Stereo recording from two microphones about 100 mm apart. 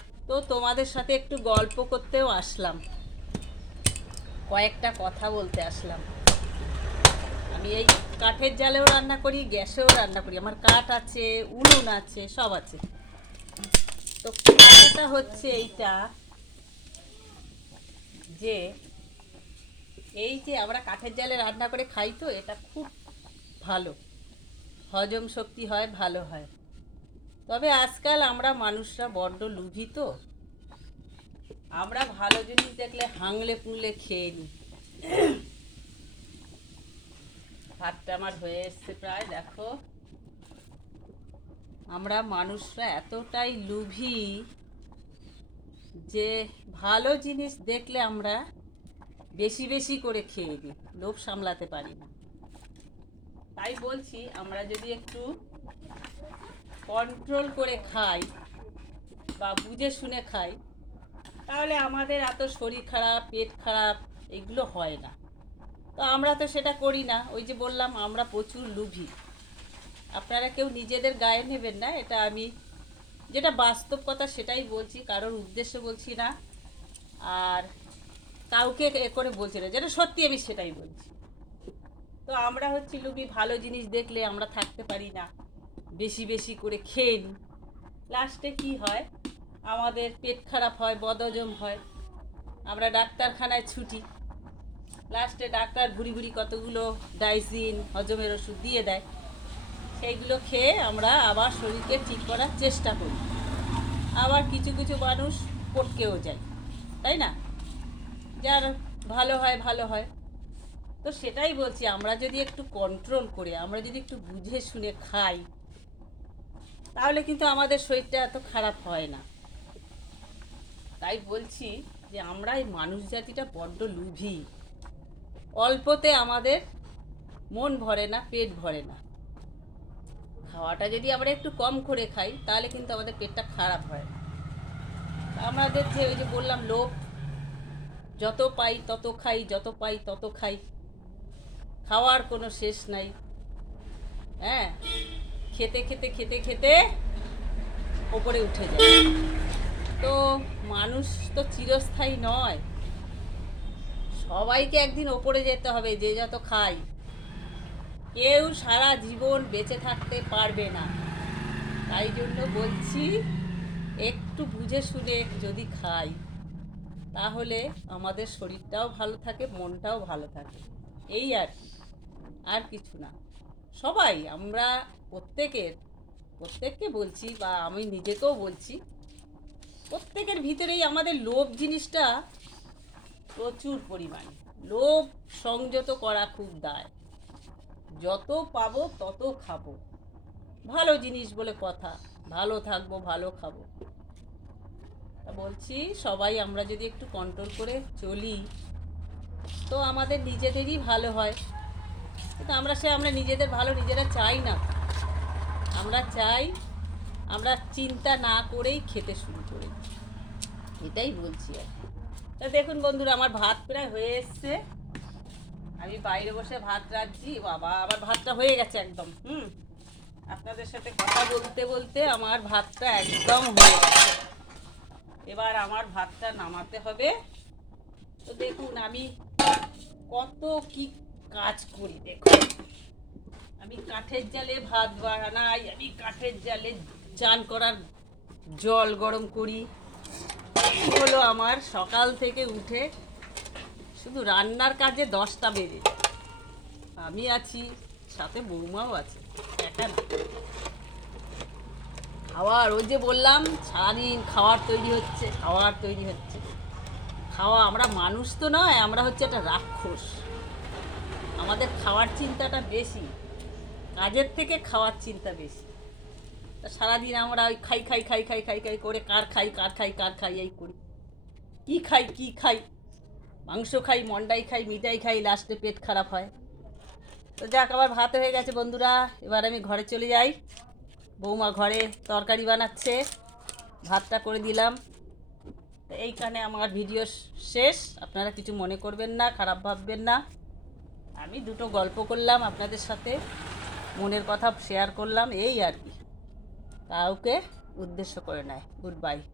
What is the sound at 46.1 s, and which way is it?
Speech, 50° left (ahead or behind).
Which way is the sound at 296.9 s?
45° left (ahead or behind).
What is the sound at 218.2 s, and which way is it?
A woman's voice, 45° left (ahead or behind).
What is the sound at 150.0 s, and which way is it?
Speech, 50° left (ahead or behind).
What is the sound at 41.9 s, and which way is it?
A woman's voice, 50° left (ahead or behind).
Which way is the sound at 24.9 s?
50° left (ahead or behind).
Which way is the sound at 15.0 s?
45° left (ahead or behind).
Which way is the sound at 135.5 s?
50° left (ahead or behind).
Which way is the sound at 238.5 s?
45° left (ahead or behind).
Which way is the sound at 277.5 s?
35° left (ahead or behind).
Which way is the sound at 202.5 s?
50° left (ahead or behind).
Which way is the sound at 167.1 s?
50° left (ahead or behind).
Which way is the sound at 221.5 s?
45° left (ahead or behind).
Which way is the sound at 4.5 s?
40° left (ahead or behind).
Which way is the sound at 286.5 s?
45° left (ahead or behind).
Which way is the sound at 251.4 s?
70° right (ahead or behind).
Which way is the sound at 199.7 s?
55° left (ahead or behind).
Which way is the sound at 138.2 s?
50° left (ahead or behind).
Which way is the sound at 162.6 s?
55° left (ahead or behind).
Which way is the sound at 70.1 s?
50° left (ahead or behind).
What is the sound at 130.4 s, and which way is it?
A woman's voice, 50° left (ahead or behind).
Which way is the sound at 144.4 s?
50° left (ahead or behind).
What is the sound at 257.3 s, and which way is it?
A woman's voice, 45° left (ahead or behind).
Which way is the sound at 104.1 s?
50° left (ahead or behind).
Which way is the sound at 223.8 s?
60° right (ahead or behind).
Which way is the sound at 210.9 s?
50° left (ahead or behind).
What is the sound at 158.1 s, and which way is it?
Speech, 50° left (ahead or behind).